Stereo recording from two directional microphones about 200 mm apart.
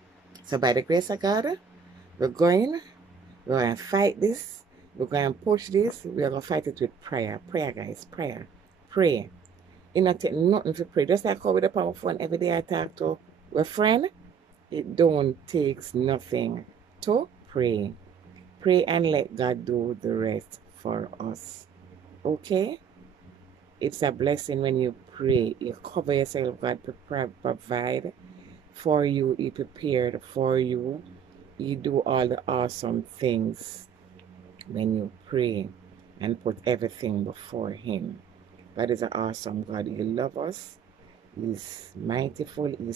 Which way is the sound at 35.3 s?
20° right (ahead or behind).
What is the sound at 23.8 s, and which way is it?
Speech, 20° right (ahead or behind).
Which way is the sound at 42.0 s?
20° right (ahead or behind).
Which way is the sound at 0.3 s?
20° right (ahead or behind).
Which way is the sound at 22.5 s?
20° right (ahead or behind).